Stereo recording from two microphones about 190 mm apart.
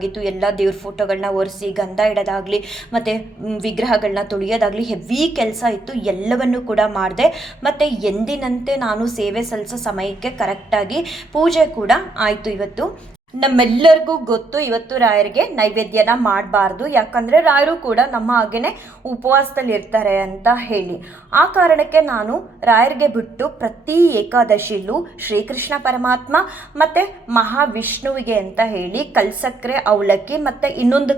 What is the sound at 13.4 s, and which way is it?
A woman's voice, 25° right (ahead or behind).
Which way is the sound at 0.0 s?
Centre (ahead or behind).